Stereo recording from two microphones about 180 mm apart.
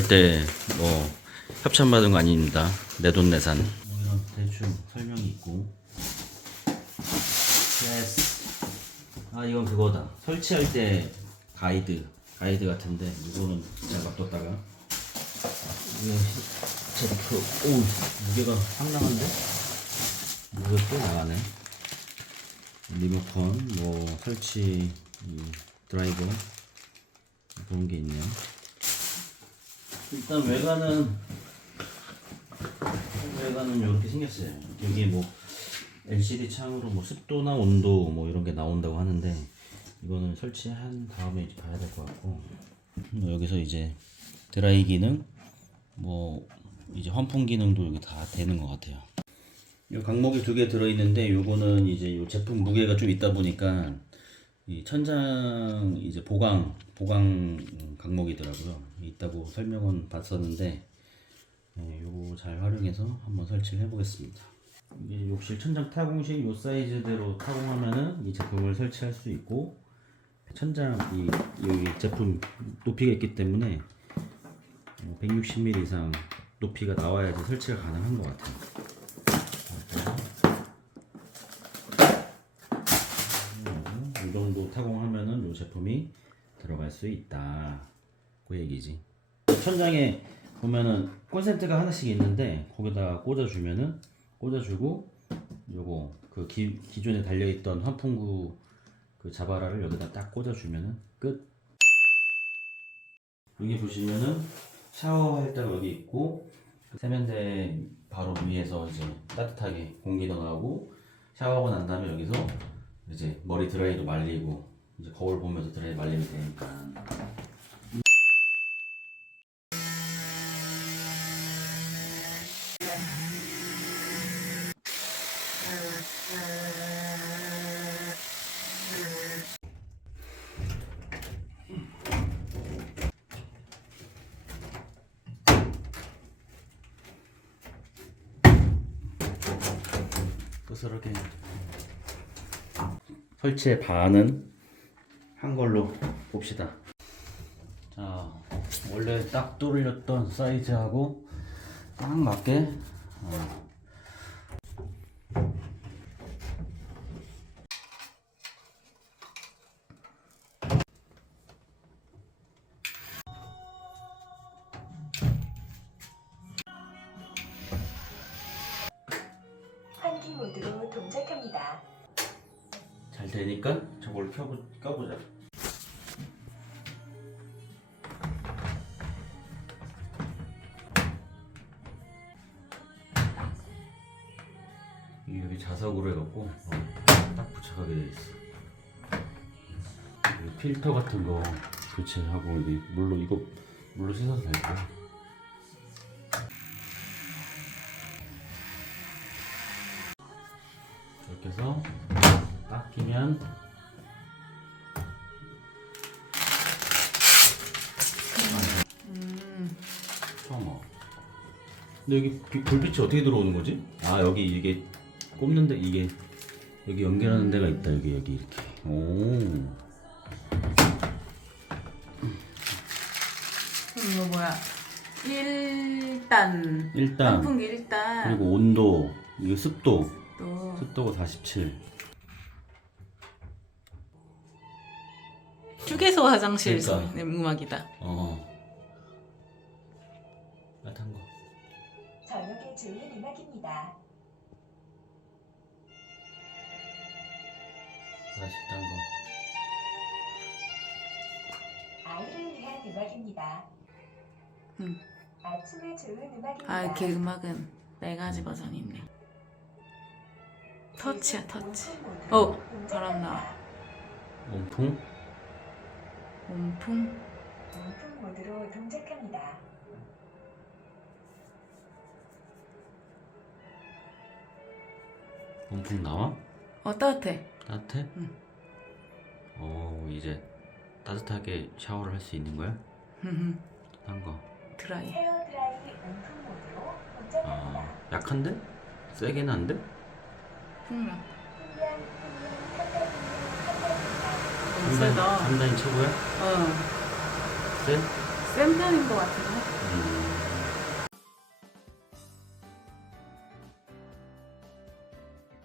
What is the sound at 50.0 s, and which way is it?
Speech, 65° right (ahead or behind).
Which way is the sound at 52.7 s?
75° right (ahead or behind).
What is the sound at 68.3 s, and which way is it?
Speech, 65° right (ahead or behind).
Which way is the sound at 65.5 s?
75° right (ahead or behind).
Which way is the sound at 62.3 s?
65° right (ahead or behind).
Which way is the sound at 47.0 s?
40° right (ahead or behind).